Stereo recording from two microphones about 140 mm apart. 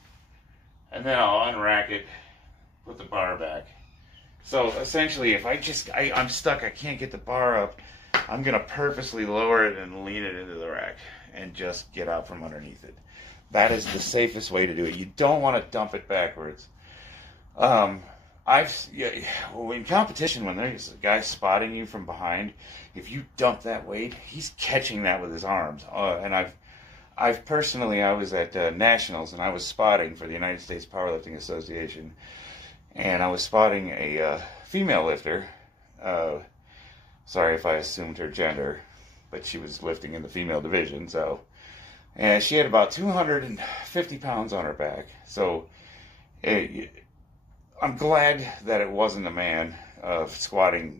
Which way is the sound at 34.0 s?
25° right (ahead or behind).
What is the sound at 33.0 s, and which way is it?
Speech, 30° right (ahead or behind).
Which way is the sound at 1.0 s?
5° right (ahead or behind).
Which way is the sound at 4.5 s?
10° right (ahead or behind).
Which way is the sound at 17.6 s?
20° right (ahead or behind).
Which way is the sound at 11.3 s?
10° right (ahead or behind).